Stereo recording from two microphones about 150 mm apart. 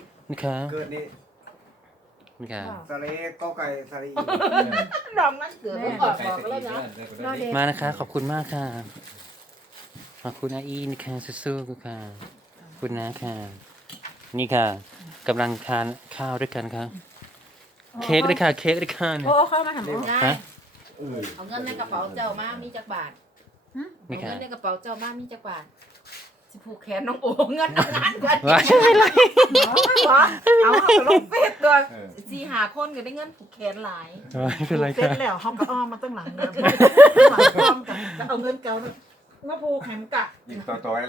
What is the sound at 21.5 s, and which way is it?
A woman's voice, 50° right (ahead or behind).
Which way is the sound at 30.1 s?
15° right (ahead or behind).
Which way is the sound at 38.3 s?
20° right (ahead or behind).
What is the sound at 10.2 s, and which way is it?
Speech, 10° right (ahead or behind).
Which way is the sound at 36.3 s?
15° right (ahead or behind).